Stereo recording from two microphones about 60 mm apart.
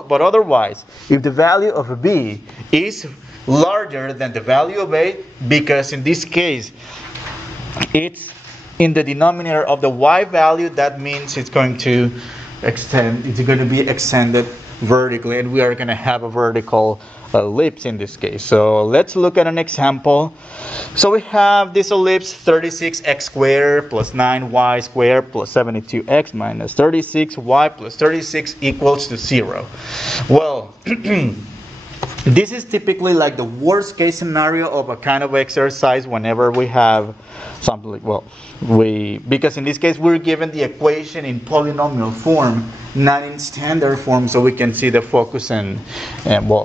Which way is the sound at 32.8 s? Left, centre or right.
Right.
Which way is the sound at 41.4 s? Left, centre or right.
Right.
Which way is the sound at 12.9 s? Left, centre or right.
Right.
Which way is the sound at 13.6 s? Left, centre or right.
Right.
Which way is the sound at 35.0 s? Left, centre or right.
Right.